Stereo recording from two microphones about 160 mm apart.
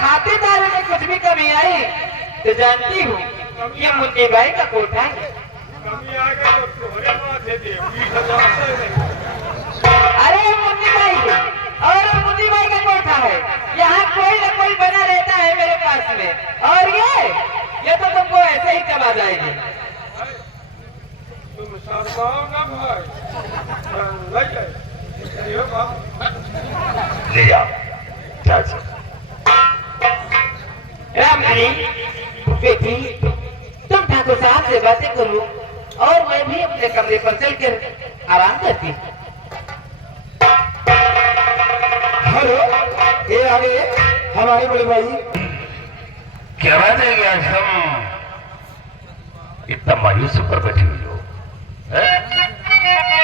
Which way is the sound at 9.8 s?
45° left (ahead or behind).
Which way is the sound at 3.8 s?
45° left (ahead or behind).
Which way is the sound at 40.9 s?
45° left (ahead or behind).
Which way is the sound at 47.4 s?
50° left (ahead or behind).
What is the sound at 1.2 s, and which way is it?
A man's voice, 45° left (ahead or behind).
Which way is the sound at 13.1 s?
45° left (ahead or behind).